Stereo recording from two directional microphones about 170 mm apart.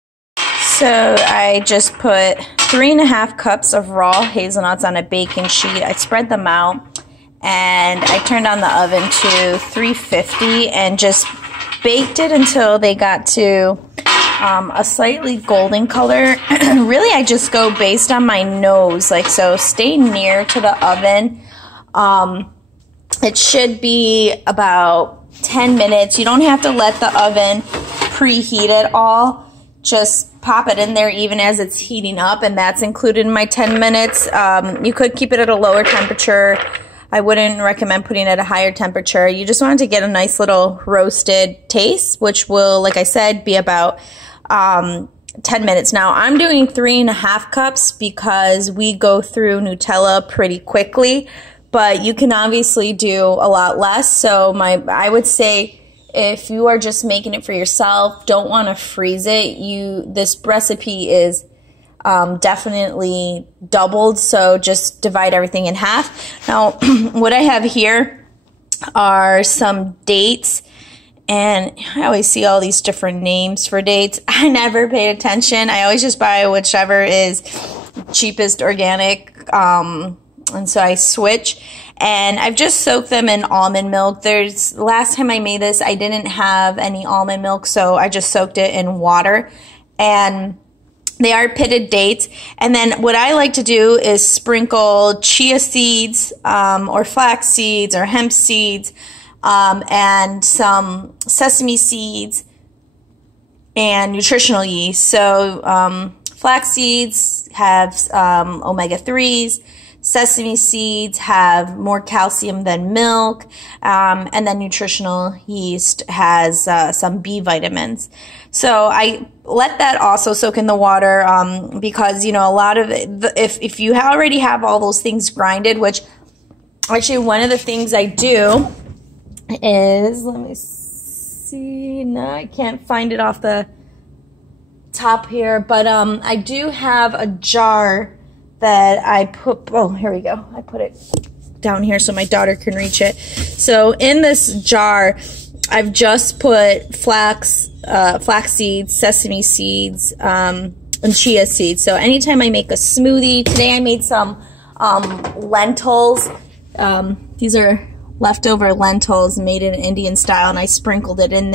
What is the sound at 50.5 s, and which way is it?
Speech, centre (ahead or behind).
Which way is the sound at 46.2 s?
30° right (ahead or behind).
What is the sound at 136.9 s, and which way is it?
A woman's voice, 5° right (ahead or behind).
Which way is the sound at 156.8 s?
25° left (ahead or behind).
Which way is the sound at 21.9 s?
20° left (ahead or behind).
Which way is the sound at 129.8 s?
20° left (ahead or behind).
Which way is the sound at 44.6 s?
20° right (ahead or behind).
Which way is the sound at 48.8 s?
35° right (ahead or behind).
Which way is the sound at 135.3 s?
10° right (ahead or behind).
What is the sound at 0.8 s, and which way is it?
A woman's voice, 10° left (ahead or behind).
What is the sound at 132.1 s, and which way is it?
A woman's voice, 20° left (ahead or behind).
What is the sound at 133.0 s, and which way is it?
Speech, 5° right (ahead or behind).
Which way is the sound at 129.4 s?
Centre (ahead or behind).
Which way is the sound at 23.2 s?
Centre (ahead or behind).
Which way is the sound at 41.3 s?
Centre (ahead or behind).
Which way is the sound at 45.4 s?
Centre (ahead or behind).